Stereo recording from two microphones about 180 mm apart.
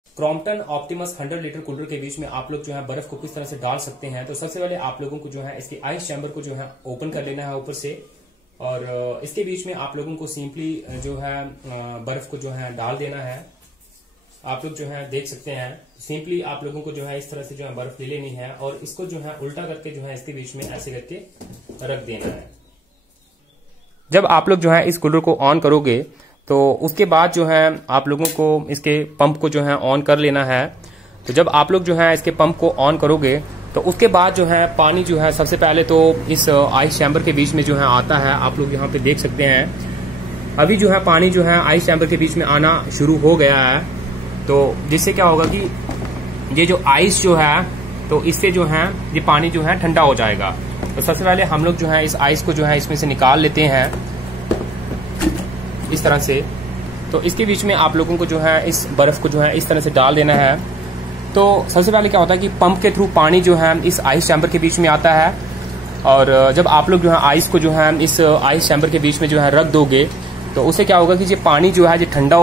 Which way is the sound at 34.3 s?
45° right (ahead or behind).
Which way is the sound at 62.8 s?
15° right (ahead or behind).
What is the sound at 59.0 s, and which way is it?
Speech, 35° right (ahead or behind).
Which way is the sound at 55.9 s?
20° right (ahead or behind).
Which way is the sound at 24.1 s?
10° right (ahead or behind).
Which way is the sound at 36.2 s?
30° right (ahead or behind).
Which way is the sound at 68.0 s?
30° right (ahead or behind).